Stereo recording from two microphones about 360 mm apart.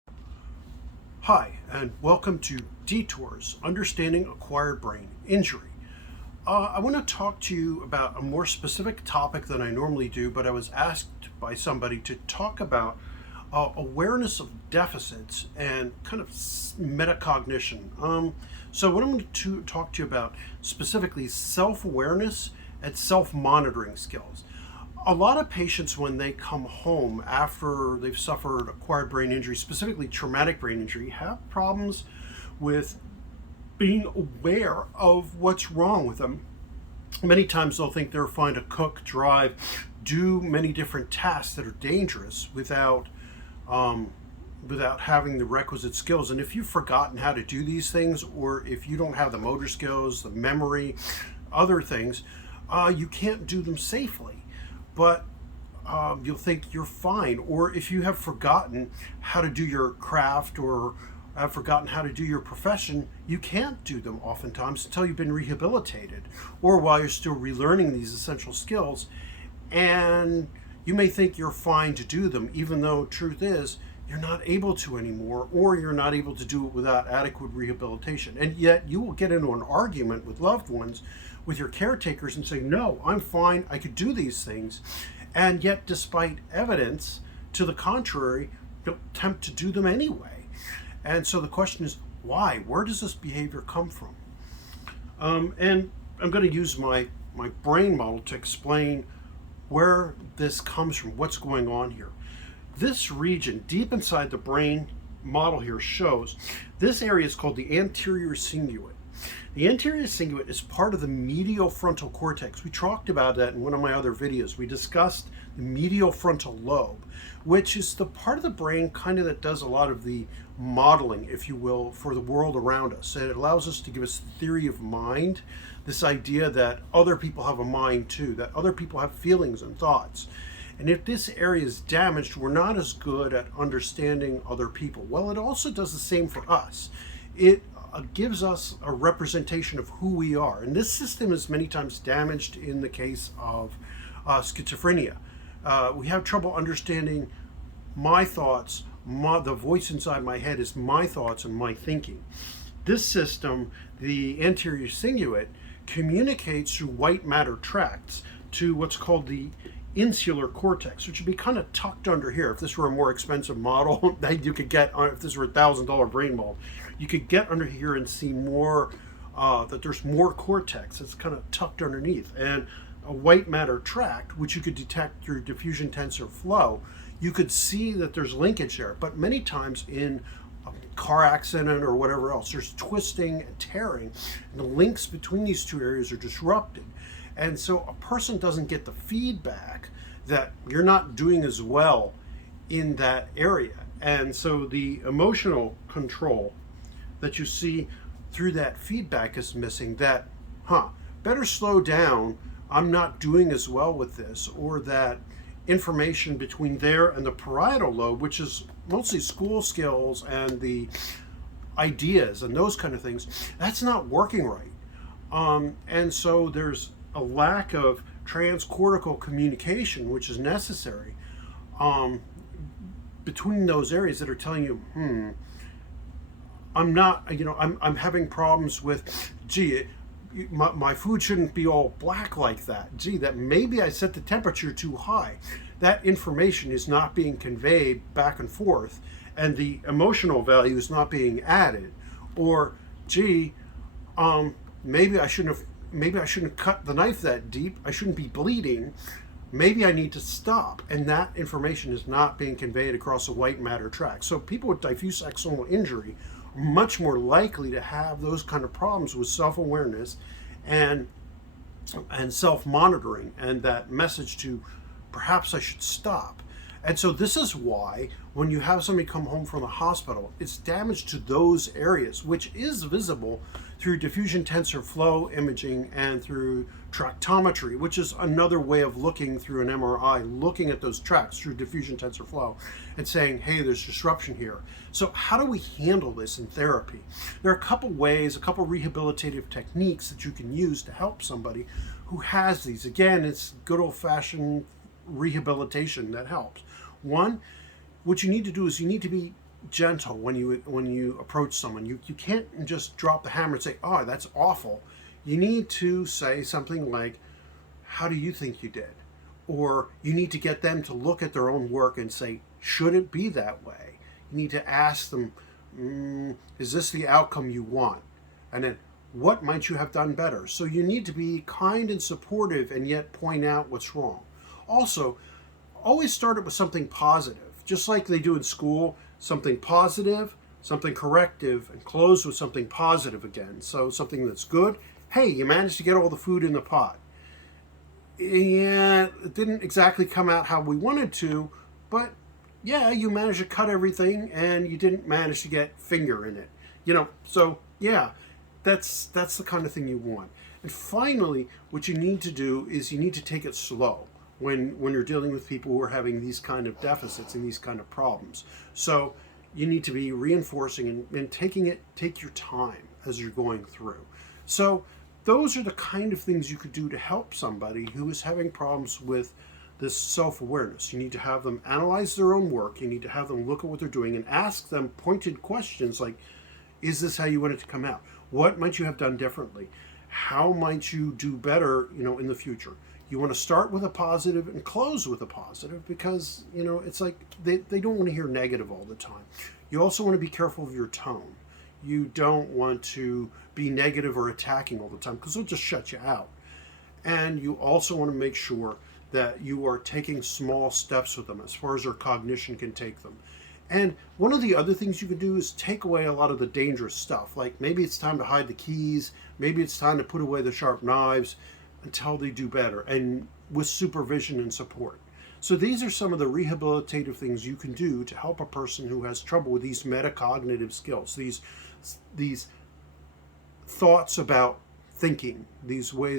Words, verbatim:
Hi, and welcome to Detours, Understanding Acquired Brain Injury. Uh, I want to talk to you about a more specific topic than I normally do, but I was asked by somebody to talk about uh, awareness of deficits and kind of metacognition. Um, so what I'm going to talk to you about specifically self-awareness and self-monitoring skills. A lot of patients, when they come home after they've suffered acquired brain injury, specifically traumatic brain injury, have problems with being aware of what's wrong with them. Many times they'll think they're fine to cook, drive, do many different tasks that are dangerous without um, without having the requisite skills. And if you've forgotten how to do these things, or if you don't have the motor skills, the memory, other things, uh, you can't do them safely. But um, you'll think you're fine. Or if you have forgotten how to do your craft or have forgotten how to do your profession, you can't do them oftentimes until you've been rehabilitated or while you're still relearning these essential skills. And you may think you're fine to do them, even though truth is you're not able to anymore, or you're not able to do it without adequate rehabilitation. And yet you will get into an argument with loved ones, with your caretakers, and say, no, I'm fine, I could do these things. And yet, despite evidence to the contrary, you'll attempt to do them anyway. And so the question is, why? Where does this behavior come from? Um, and I'm going to use my, my brain model to explain where this comes from, what's going on here. This region deep inside the brain model here shows this area is called the anterior cingulate. The anterior cingulate is part of the medial frontal cortex. We talked about that in one of my other videos. We discussed the medial frontal lobe, which is the part of the brain kind of that does a lot of the modeling, if you will, for the world around us. And it allows us to give us the theory of mind, this idea that other people have a mind too, that other people have feelings and thoughts. And if this area is damaged, we're not as good at understanding other people. Well, it also does the same for us. It uh, gives us a representation of who we are. And this system is many times damaged in the case of uh, schizophrenia. Uh, we have trouble understanding my thoughts. My, the voice inside my head is my thoughts and my thinking. This system, the anterior cingulate, communicates through white matter tracts to what's called the insular cortex, which would be kind of tucked under here. If this were a more expensive model that you could get, if this were a thousand dollar brain model, you could get under here and see more, uh, that there's more cortex that's kind of tucked underneath. And a white matter tract, which you could detect through diffusion tensor flow, you could see that there's linkage there. But many times in a car accident or whatever else, there's twisting and tearing, and the links between these two areas are disrupted. And so a person doesn't get the feedback that you're not doing as well in that area. And so the emotional control that you see through that feedback is missing, that, huh, better slow down, I'm not doing as well with this, or that information between there and the parietal lobe, which is mostly school skills and the ideas and those kind of things, that's not working right. Um, and so there's a lack of transcortical communication, which is necessary um, between those areas that are telling you, hmm, I'm not, you know, I'm, I'm having problems with, gee, it, my, my food shouldn't be all black like that. Gee, that maybe I set the temperature too high. That information is not being conveyed back and forth, and the emotional value is not being added. Or, gee, um, maybe I shouldn't have, maybe I shouldn't cut the knife that deep. I shouldn't be bleeding. Maybe I need to stop. And that information is not being conveyed across a white matter tract. So people with diffuse axonal injury are much more likely to have those kind of problems with self-awareness and and self-monitoring, and that message to perhaps I should stop. And so this is why when you have somebody come home from the hospital, it's damage to those areas, which is visible through diffusion tensor flow imaging and through tractometry, which is another way of looking through an M R I, looking at those tracts through diffusion tensor flow and saying, hey, there's disruption here. So how do we handle this in therapy? There are a couple ways, a couple rehabilitative techniques that you can use to help somebody who has these. Again, it's good old-fashioned rehabilitation that helps. One, what you need to do is you need to be gentle when you when you approach someone. You you can't just drop the hammer and say, oh, that's awful. You need to say something like, how do you think you did? Or you need to get them to look at their own work and say, should it be that way? You need to ask them, mm, is this the outcome you want? And then, what might you have done better? So you need to be kind and supportive and yet point out what's wrong. Also, always start it with something positive, just like they do in school, something positive, something corrective, and close with something positive again. So something that's good. Hey, you managed to get all the food in the pot. Yeah, it didn't exactly come out how we wanted to, but yeah, you managed to cut everything and you didn't manage to get finger in it. You know, so yeah, that's that's the kind of thing you want. And finally, what you need to do is you need to take it slow when when you're dealing with people who are having these kind of deficits and these kind of problems. So you need to be reinforcing and, and taking it, take your time as you're going through. So those are the kind of things you could do to help somebody who is having problems with this self-awareness. You need to have them analyze their own work. You need to have them look at what they're doing and ask them pointed questions like, is this how you want it to come out? What might you have done differently? How might you do better, you know, in the future? You want to start with a positive and close with a positive because, you know, it's like they, they don't want to hear negative all the time. You also want to be careful of your tone. You don't want to be negative or attacking all the time because it'll just shut you out. And you also want to make sure that you are taking small steps with them as far as their cognition can take them. And one of the other things you can do is take away a lot of the dangerous stuff. Like maybe it's time to hide the keys. Maybe it's time to put away the sharp knives until they do better, and with supervision and support. So these are some of the rehabilitative things you can do to help a person who has trouble with these metacognitive skills, these, these thoughts about thinking, these ways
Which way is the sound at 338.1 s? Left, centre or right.
Centre.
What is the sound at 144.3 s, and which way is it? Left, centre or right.
Speech, centre.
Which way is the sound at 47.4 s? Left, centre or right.
Centre.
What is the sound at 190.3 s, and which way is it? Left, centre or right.
Speech, centre.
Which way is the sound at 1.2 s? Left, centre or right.
Centre.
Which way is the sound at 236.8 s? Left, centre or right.
Centre.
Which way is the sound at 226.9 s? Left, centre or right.
Centre.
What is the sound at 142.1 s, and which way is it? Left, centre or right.
Speech, centre.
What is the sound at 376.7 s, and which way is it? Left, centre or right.
Speech, centre.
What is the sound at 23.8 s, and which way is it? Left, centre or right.
Speech, centre.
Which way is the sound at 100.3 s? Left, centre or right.
Centre.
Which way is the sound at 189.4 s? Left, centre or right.
Centre.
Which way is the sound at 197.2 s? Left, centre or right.
Centre.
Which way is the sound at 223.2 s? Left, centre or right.
Centre.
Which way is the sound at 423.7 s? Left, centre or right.
Centre.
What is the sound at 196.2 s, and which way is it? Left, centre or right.
Speech, left.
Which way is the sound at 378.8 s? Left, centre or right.
Centre.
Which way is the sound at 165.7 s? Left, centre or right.
Centre.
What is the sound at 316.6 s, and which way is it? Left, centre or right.
A man's voice, centre.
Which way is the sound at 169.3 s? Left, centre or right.
Centre.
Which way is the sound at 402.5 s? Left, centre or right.
Centre.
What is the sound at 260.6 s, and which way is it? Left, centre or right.
Speech, centre.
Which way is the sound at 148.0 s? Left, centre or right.
Centre.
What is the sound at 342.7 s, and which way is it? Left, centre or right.
Speech, centre.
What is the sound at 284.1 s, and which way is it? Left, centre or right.
Speech, centre.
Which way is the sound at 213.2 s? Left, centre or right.
Centre.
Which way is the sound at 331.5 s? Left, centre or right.
Centre.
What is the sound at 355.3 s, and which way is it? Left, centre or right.
Speech, centre.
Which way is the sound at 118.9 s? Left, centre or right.
Centre.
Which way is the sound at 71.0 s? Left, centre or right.
Centre.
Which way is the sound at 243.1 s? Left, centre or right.
Centre.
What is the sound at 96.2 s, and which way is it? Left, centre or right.
Speech, centre.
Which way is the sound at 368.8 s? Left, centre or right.
Centre.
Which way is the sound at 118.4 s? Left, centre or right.
Centre.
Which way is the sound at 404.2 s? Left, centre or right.
Centre.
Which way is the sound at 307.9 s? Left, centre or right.
Centre.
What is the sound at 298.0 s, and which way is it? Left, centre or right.
Speech, centre.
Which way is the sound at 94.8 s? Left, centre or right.
Centre.